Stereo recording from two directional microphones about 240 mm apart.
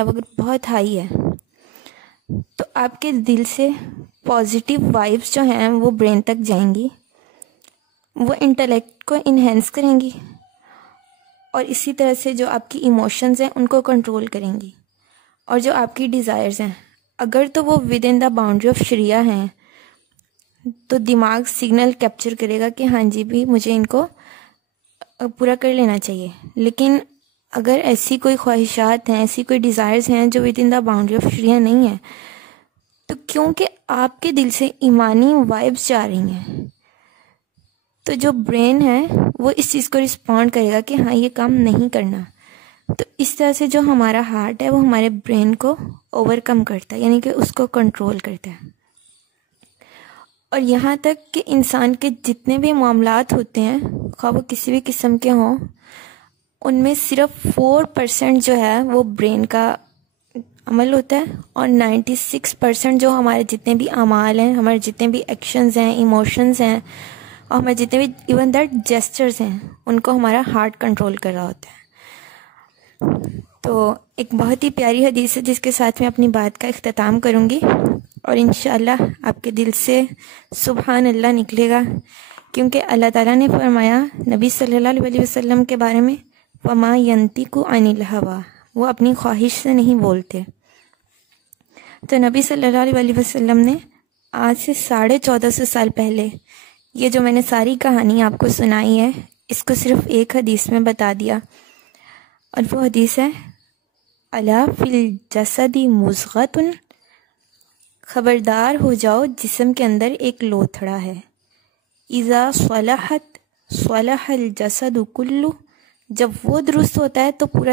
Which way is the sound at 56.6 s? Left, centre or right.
Right.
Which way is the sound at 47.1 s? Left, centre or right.
Right.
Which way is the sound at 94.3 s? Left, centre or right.
Right.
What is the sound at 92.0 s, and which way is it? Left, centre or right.
A woman's voice, right.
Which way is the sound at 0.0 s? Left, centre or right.
Right.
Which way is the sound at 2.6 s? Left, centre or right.
Right.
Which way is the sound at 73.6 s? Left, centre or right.
Right.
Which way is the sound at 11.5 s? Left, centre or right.
Right.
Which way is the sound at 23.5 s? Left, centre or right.
Right.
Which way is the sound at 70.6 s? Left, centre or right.
Right.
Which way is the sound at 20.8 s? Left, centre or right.
Right.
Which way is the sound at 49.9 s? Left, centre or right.
Right.